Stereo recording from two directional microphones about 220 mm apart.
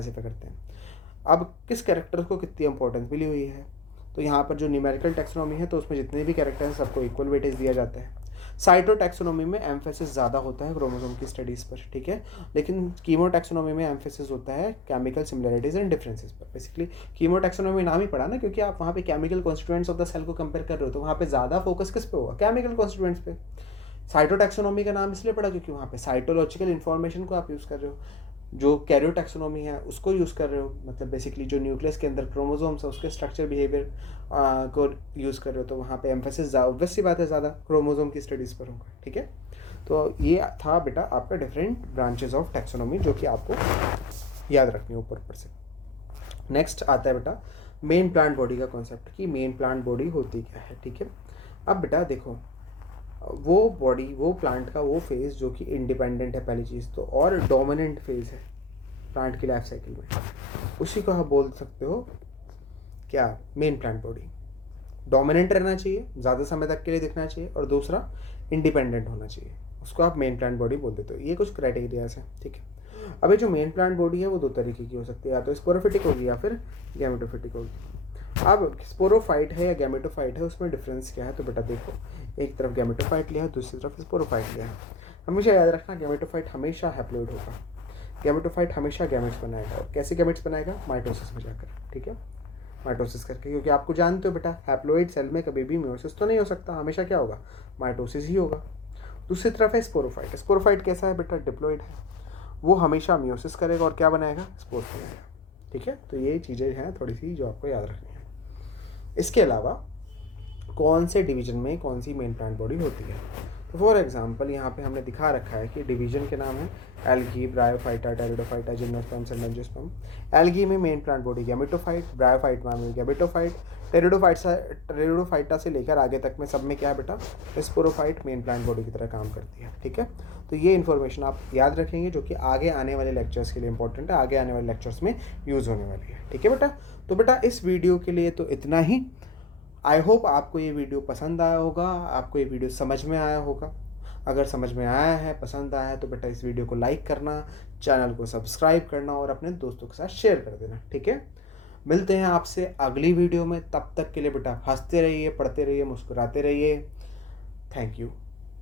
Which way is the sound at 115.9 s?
20° left (ahead or behind).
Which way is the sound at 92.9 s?
30° left (ahead or behind).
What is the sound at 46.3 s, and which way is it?
Speech, 30° left (ahead or behind).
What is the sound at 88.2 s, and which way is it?
Speech, 25° left (ahead or behind).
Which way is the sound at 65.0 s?
30° left (ahead or behind).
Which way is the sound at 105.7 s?
25° left (ahead or behind).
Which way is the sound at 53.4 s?
25° left (ahead or behind).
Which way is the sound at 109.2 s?
30° left (ahead or behind).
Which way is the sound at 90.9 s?
25° left (ahead or behind).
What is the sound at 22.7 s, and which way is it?
Speech, 25° left (ahead or behind).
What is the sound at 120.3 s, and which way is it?
Speech, 30° left (ahead or behind).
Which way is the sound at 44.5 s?
30° left (ahead or behind).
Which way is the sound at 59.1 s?
25° left (ahead or behind).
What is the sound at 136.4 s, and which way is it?
Speech, 25° left (ahead or behind).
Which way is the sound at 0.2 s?
30° left (ahead or behind).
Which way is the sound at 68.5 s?
30° left (ahead or behind).